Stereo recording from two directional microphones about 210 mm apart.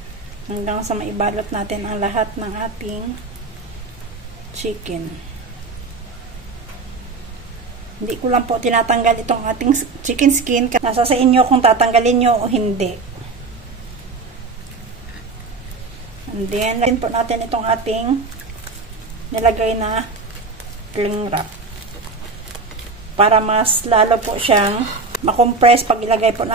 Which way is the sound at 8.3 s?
35° right (ahead or behind).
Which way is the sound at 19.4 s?
30° right (ahead or behind).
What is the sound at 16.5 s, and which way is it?
A woman's voice, 35° right (ahead or behind).